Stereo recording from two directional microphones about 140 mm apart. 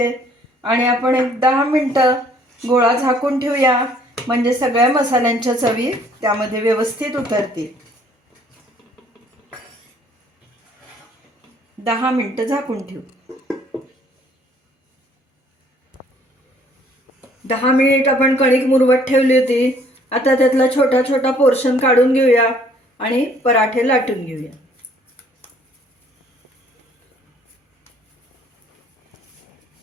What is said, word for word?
आणि आपण एक दहा मिनटं गोळा झाकून ठेवूया, म्हणजे सगळ्या मसाल्यांच्या चवी त्यामध्ये व्यवस्थित उतरतील. दहा मिनटं झाकून ठेवू. दहा मिनिट आपण कणिक मुरवत ठेवली होती. आता त्यातला छोटा छोटा पोर्शन काढून घेऊया आणि पराठे लाटून घेऊया.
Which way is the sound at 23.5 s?
50° left (ahead or behind).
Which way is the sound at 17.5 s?
50° left (ahead or behind).